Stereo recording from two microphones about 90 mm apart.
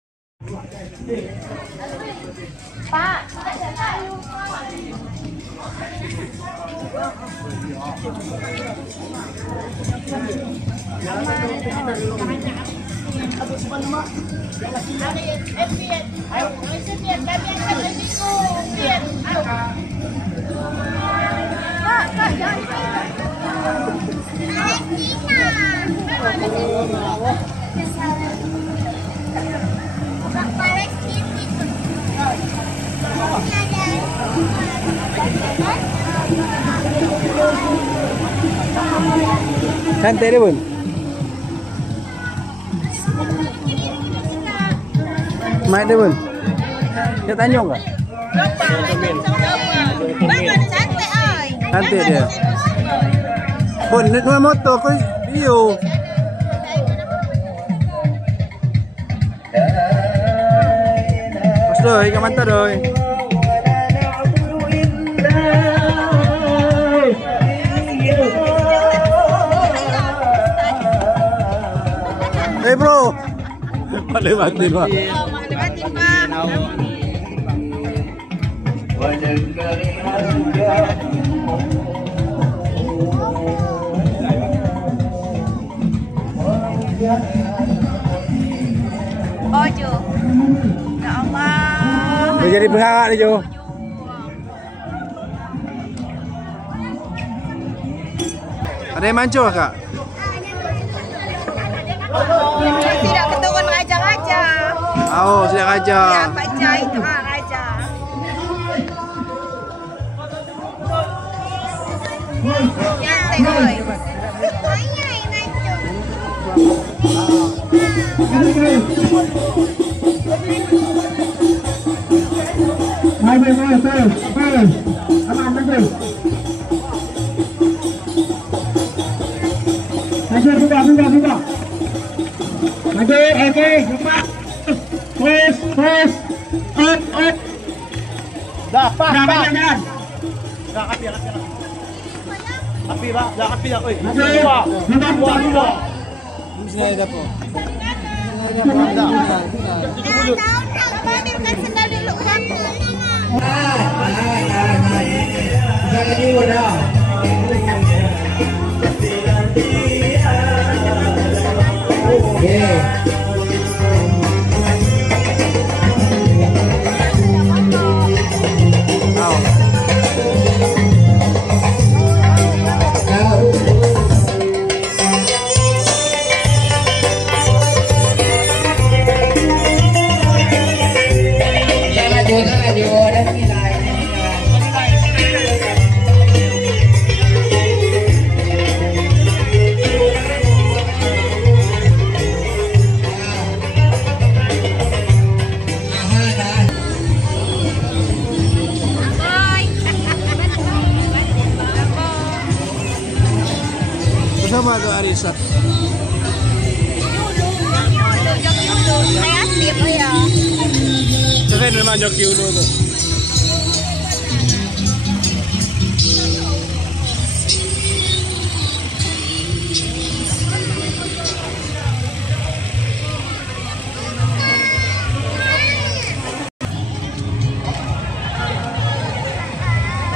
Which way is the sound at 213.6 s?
90° left.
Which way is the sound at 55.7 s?
10° right (ahead or behind).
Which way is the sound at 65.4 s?
20° right (ahead or behind).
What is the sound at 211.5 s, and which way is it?
A man's voice, 65° right (ahead or behind).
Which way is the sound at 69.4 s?
Centre (ahead or behind).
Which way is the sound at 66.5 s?
5° right (ahead or behind).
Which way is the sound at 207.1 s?
35° left (ahead or behind).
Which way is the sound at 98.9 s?
5° left (ahead or behind).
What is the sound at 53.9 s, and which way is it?
Speech, 35° right (ahead or behind).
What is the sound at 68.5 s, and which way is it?
Music, 25° right (ahead or behind).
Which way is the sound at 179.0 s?
25° left (ahead or behind).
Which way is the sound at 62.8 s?
30° right (ahead or behind).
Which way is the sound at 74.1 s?
60° right (ahead or behind).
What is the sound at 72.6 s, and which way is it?
Music, 40° right (ahead or behind).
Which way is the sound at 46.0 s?
15° right (ahead or behind).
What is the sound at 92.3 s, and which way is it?
A man's voice, 25° right (ahead or behind).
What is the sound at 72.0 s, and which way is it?
Music, 5° right (ahead or behind).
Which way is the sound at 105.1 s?
Centre (ahead or behind).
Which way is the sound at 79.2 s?
10° right (ahead or behind).